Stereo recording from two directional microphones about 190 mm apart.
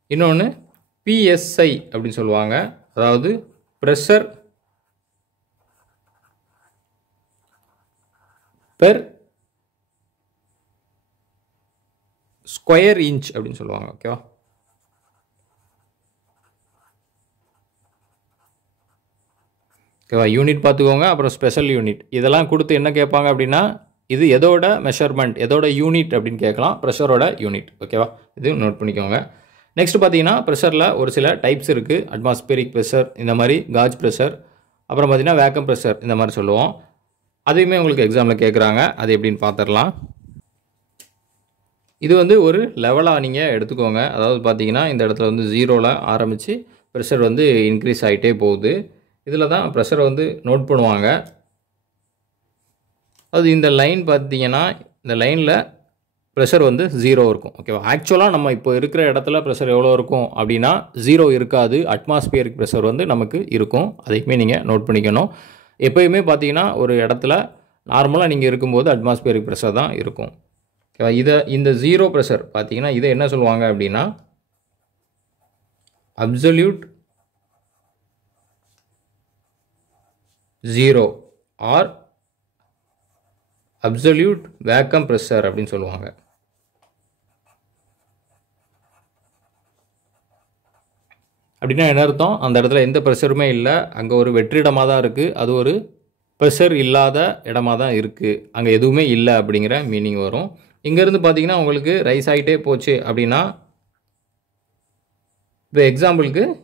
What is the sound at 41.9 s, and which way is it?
A man's voice, 55° right (ahead or behind).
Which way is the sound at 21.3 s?
40° right (ahead or behind).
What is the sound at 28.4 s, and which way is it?
A man's voice, 50° right (ahead or behind).